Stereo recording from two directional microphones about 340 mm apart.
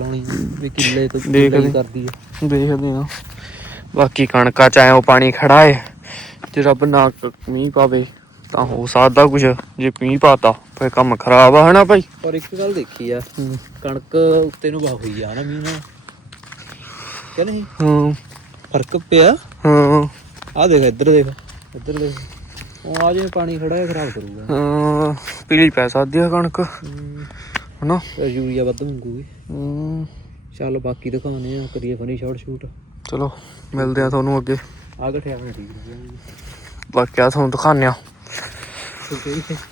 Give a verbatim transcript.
ਕਿੱਲੇ ਤੋਂ ਕਰਦੀ ਹੈ ਦੇਖਦੇ ਹਾਂ। ਬਾਕੀ ਕਣਕਾਂ ਚ ਆਏ ਉਹ ਪਾਣੀ ਖੜਾ ਹੈ, ਜੇ ਰੱਬ ਨਾ ਮੀਂਹ ਪਾਵੇ ਤਾਂ ਹੋ ਸਕਦਾ ਕੁਛ, ਜੇ ਮੀਂਹ ਪਾਤਾ ਫਿਰ ਕੰਮ ਖਰਾਬ ਆ ਹਨਾ ਭਾਈ। ਪਰ ਇੱਕ ਗੱਲ ਦੇਖੀ ਆ, ਕਣਕ ਉੱਤੇ ਨੂੰ ਵਾ ਹੋਈ ਆ ਨਾ ਮੀਂਹ ਨਾਲ ਕਿ ਨਹੀਂ? ਹਾਂ ਫਰਕ ਪਿਆ। ਹਾਂ ਆਹ ਦੇਖ ਇੱਧਰ ਦੇਖ ਇੱਧਰ ਦੇਖ, ਉਹ ਆ ਜੇ ਪਾਣੀ ਖੜਾ ਹੈ ਖਰਾਬ ਕਰੂਗਾ। ਹਾਂ ਪੀਲੀ ਪੈ ਸਕਦੀ ਆ ਕਣਕ ਹਨਾ, ਯੂਰੀਆ ਵੱਧ ਮੰਗੂਗੀ। ਹੂੰ ਚੱਲ ਬਾਕੀ ਦਿਖਾਉਂਦੇ ਆ, ਕਰੀਏ ਫਨੀ ਸ਼ਾਰਟ ਸ਼ੂਟ। ਚਲੋ ਮਿਲਦੇ ਆ ਤੁਹਾਨੂੰ ਅੱਗੇ। ਆ ਗਠਿਆ ਠੀਕ ਬਾਕੀ ਆ ਤੁਹਾਨੂੰ ਦਿਖਾਉਂਦੇ ਆ।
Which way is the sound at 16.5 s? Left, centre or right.
Centre.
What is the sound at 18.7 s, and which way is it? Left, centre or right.
Speech, right.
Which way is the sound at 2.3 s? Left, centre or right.
Centre.